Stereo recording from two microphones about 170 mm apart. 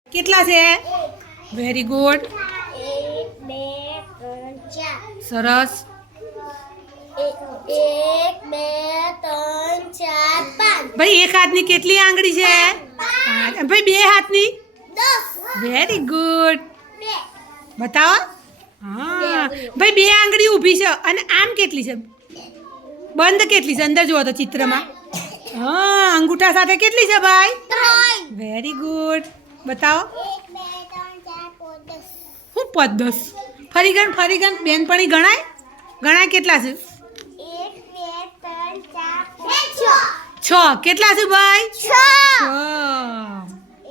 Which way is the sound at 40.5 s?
Centre (ahead or behind).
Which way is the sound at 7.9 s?
75° left (ahead or behind).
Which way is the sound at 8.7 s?
70° left (ahead or behind).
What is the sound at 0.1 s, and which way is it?
A woman's voice, 15° right (ahead or behind).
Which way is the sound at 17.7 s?
10° right (ahead or behind).